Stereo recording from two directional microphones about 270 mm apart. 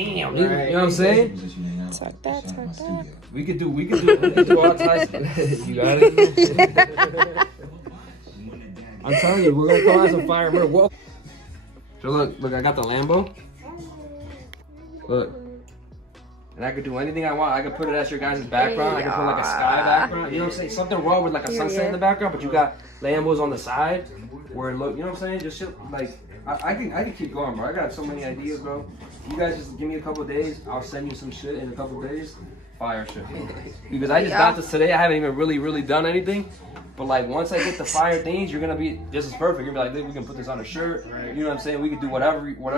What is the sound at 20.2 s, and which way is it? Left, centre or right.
Speech, left.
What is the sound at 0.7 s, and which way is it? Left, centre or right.
Speech, centre.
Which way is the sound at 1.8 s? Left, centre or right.
Right.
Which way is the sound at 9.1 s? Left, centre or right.
Centre.